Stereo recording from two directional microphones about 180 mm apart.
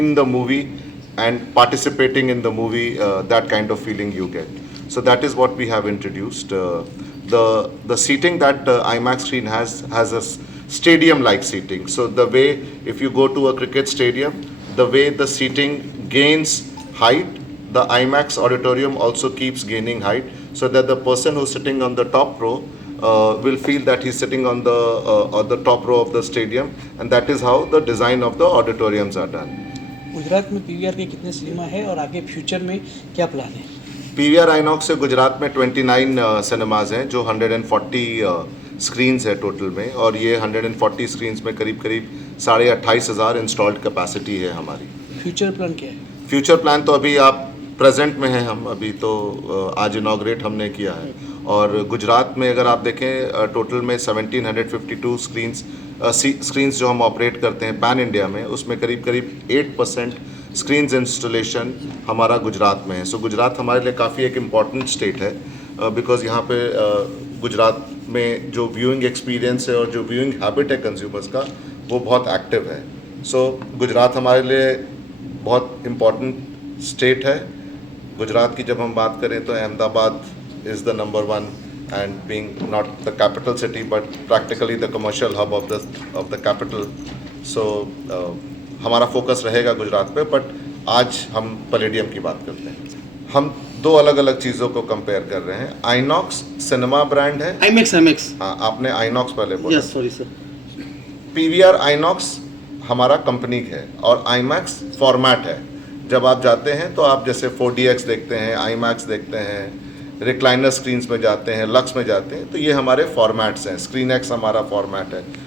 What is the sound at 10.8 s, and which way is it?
A man's voice, 5° left (ahead or behind).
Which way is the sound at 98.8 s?
5° left (ahead or behind).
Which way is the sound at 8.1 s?
10° left (ahead or behind).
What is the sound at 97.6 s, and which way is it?
Speech, 45° right (ahead or behind).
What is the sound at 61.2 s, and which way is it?
A man's voice, 5° left (ahead or behind).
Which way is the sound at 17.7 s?
Centre (ahead or behind).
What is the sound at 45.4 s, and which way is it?
Speech, 35° left (ahead or behind).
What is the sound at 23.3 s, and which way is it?
Speech, centre (ahead or behind).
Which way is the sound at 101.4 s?
Centre (ahead or behind).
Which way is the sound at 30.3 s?
35° left (ahead or behind).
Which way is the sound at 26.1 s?
Centre (ahead or behind).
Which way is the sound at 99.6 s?
45° right (ahead or behind).